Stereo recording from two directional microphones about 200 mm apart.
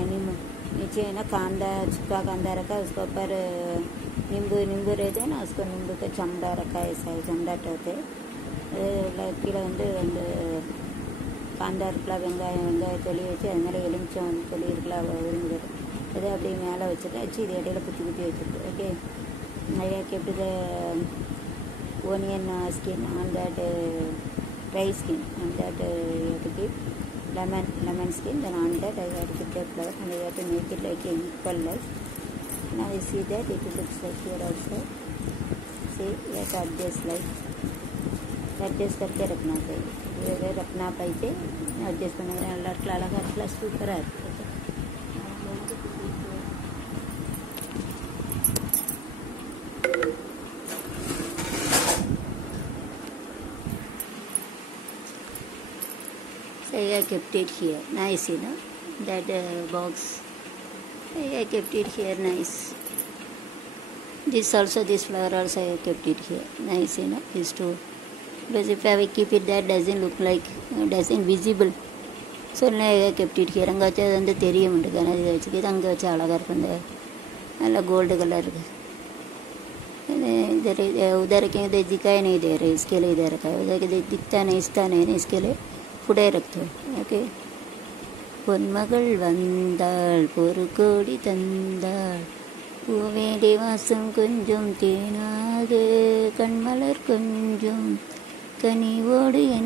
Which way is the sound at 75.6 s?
20° right (ahead or behind).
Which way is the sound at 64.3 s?
20° right (ahead or behind).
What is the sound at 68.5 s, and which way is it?
A woman's voice, 20° right (ahead or behind).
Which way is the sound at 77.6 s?
20° right (ahead or behind).